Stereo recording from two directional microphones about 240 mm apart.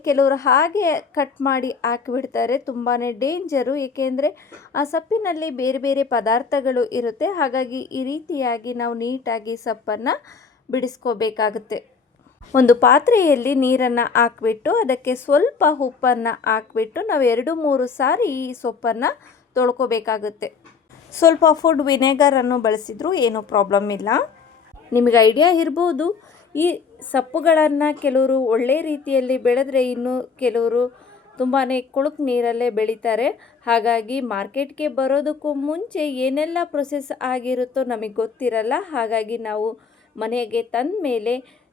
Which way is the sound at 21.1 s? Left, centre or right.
Centre.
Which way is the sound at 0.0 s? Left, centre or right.
Centre.